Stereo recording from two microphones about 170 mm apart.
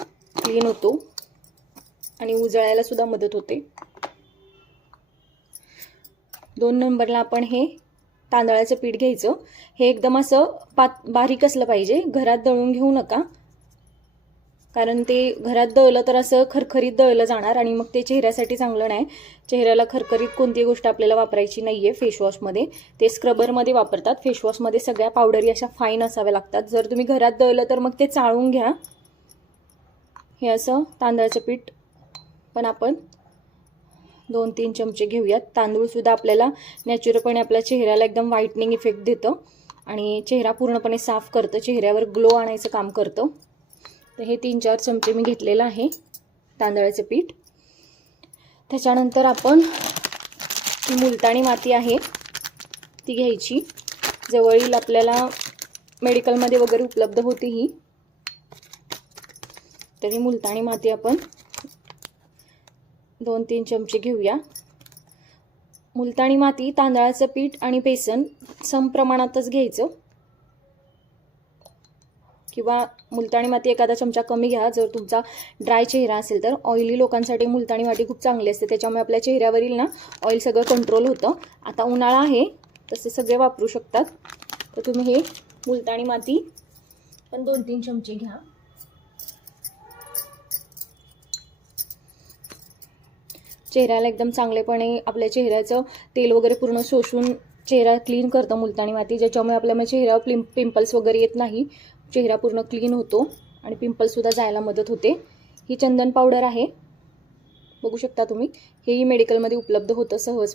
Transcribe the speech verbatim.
Clean होतो आणि उजळायला सुद्धा मदत होते. दोन नंबरला आपण हे तांदळाचं पीठ घ्यायचं. हे एकदम असं पात बारीक असलं पाहिजे, घरात दळून घेऊ नका, कारण ते घरात दळलं तर असं खरखरीत दळलं जाणार आणि मग ते चेहऱ्यासाठी चांगलं नाही. चेहऱ्याला खरखरीत कोणती गोष्ट आपल्याला वापरायची नाहीये फेसवॉशमध्ये. ते स्क्रबरमध्ये वापरतात. फेसवॉशमध्ये सगळ्या पावडरी अशा फाईन असाव्या लागतात. जर तुम्ही घरात दळलं तर मग ते चाळून घ्या. हे असं तांदळाचं पीठ पण आपण दोन तीन चमचे घेऊयात. तांदूळ सुद्धा आपल्याला नॅचरलपणे आपल्या चेहऱ्याला एकदम व्हाईटनिंग इफेक्ट देतं आणि चेहरा पूर्णपणे साफ करतं, चेहऱ्यावर ग्लो आणायचं काम करतं. तर हे तीन चार चमचे मी घेतलेलं आहे तांदळाचं पीठ. त्याच्यानंतर आपण ही मुलतानी माती आहे ती घ्यायची. जवळील आपल्याला मेडिकलमध्ये वगैरे उपलब्ध होती ही. तर ही मुलतानी माती आपण दोन तीन चमचे घेऊया. मुलतानी माती, तांदळाचं पीठ आणि बेसन सम प्रमाणातच घ्यायचं, किंवा मुलतानी माती एखादा चमचा कमी घ्या जर तुमचा ड्राय चेहरा असेल तर. ऑइली लोकांसाठी मुलतानी माती खूप चांगली असते, त्याच्यामुळे आपल्या चेहऱ्यावरील ना ऑइल सगळं कंट्रोल होतं. आता उन्हाळा आहे तसे सगळे वापरू शकतात. तर तुम्ही हे मुलतानी माती पण दोन तीन चमचे घ्या. चेहऱ्याला एकदम चांगलेपणे आपल्या चेहऱ्याचं तेल वगैरे पूर्ण शोषून चेहरा क्लीन करतं मुलतानी माती, ज्याच्यामुळे आपल्या चेहऱ्यावर पिं पिंपल्स वगैरे येत नाही. चेहरा पूर्ण क्लीन होतो आणि पिंपल्ससुद्धा जायला मदत होते. ही चंदन पावडर आहे, बघू शकता तुम्ही. हेही मेडिकलमध्ये उपलब्ध होतं सहज.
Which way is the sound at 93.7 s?
35° right (ahead or behind).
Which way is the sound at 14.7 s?
40° right (ahead or behind).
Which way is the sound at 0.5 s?
40° right (ahead or behind).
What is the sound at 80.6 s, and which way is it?
Speech, 25° right (ahead or behind).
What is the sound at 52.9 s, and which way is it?
A woman's voice, 35° right (ahead or behind).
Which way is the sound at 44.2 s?
55° right (ahead or behind).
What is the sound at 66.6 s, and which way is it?
Speech, 40° right (ahead or behind).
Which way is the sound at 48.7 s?
30° right (ahead or behind).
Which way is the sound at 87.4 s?
70° right (ahead or behind).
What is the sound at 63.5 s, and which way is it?
A woman's voice, 35° right (ahead or behind).